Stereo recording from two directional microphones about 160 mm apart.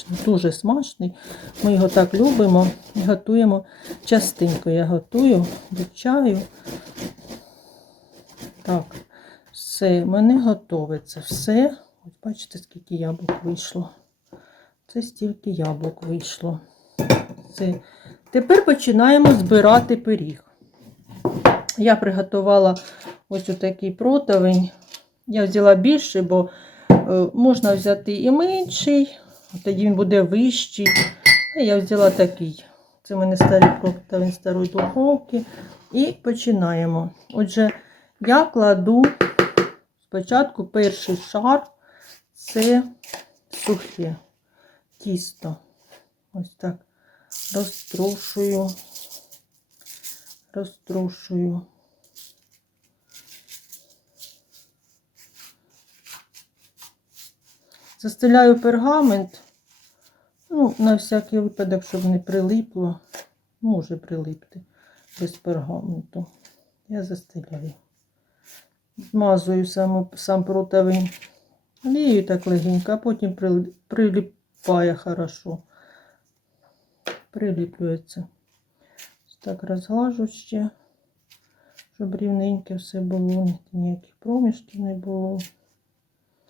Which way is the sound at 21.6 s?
5° left (ahead or behind).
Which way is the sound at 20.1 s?
15° left (ahead or behind).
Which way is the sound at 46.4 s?
15° left (ahead or behind).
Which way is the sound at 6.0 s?
35° left (ahead or behind).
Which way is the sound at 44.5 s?
15° left (ahead or behind).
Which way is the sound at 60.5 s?
25° left (ahead or behind).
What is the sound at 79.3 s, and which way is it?
Speech, 25° left (ahead or behind).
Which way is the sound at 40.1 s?
25° left (ahead or behind).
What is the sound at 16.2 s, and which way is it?
Speech, 35° left (ahead or behind).